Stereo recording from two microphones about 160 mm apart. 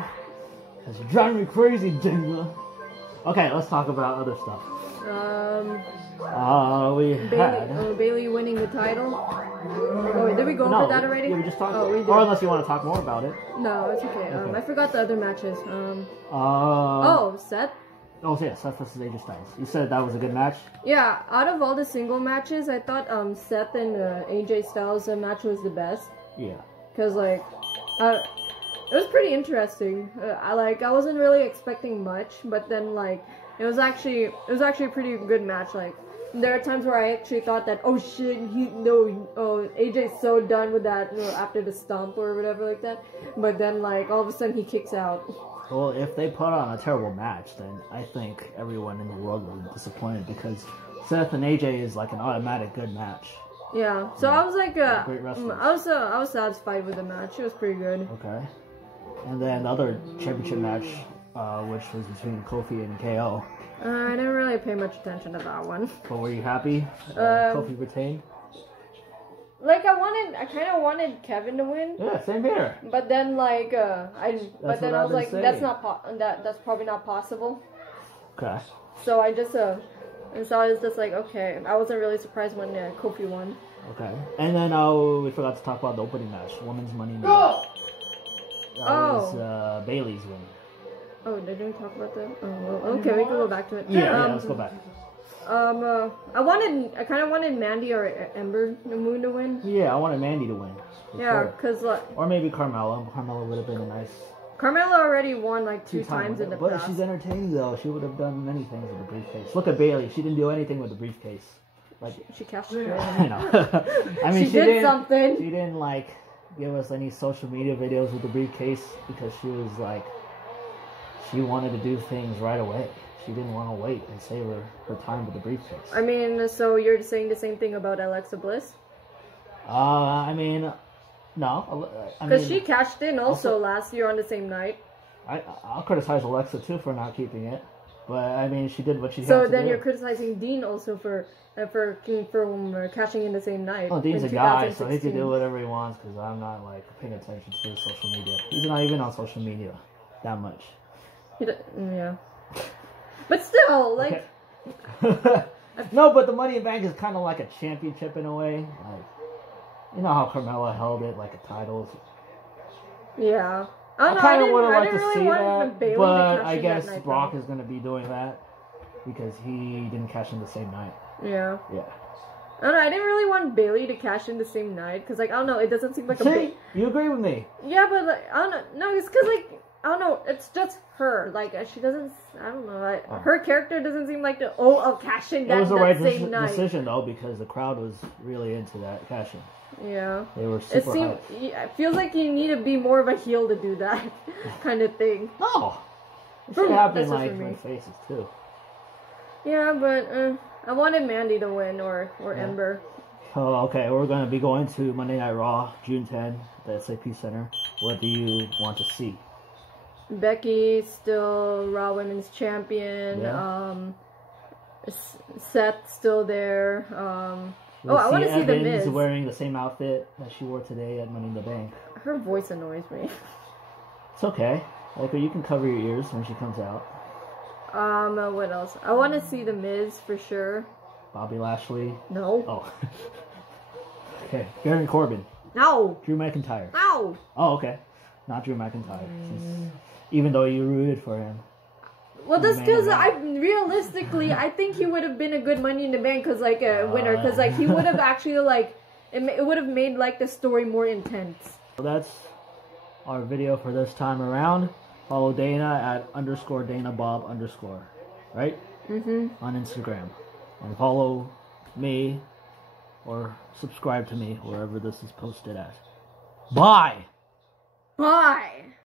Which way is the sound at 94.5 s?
20° left (ahead or behind).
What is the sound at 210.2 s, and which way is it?
Speech, 5° left (ahead or behind).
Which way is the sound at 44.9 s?
20° left (ahead or behind).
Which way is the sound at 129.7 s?
15° left (ahead or behind).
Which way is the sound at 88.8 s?
15° left (ahead or behind).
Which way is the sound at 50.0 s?
20° left (ahead or behind).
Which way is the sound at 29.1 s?
20° left (ahead or behind).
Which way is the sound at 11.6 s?
10° left (ahead or behind).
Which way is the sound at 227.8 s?
10° left (ahead or behind).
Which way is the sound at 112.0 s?
15° left (ahead or behind).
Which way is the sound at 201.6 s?
10° left (ahead or behind).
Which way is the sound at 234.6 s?
20° left (ahead or behind).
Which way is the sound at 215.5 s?
10° left (ahead or behind).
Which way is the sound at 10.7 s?
20° left (ahead or behind).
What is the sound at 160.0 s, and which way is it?
A woman's voice, 15° left (ahead or behind).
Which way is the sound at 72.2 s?
15° left (ahead or behind).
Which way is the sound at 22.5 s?
20° left (ahead or behind).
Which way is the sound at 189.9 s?
15° left (ahead or behind).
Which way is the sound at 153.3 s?
15° left (ahead or behind).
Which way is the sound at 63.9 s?
15° left (ahead or behind).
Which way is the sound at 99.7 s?
15° left (ahead or behind).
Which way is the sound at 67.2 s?
10° left (ahead or behind).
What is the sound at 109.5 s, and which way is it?
A woman's voice, 15° left (ahead or behind).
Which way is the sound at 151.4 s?
15° left (ahead or behind).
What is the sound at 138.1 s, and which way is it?
Speech, 15° left (ahead or behind).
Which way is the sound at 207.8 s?
Centre (ahead or behind).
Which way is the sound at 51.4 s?
15° left (ahead or behind).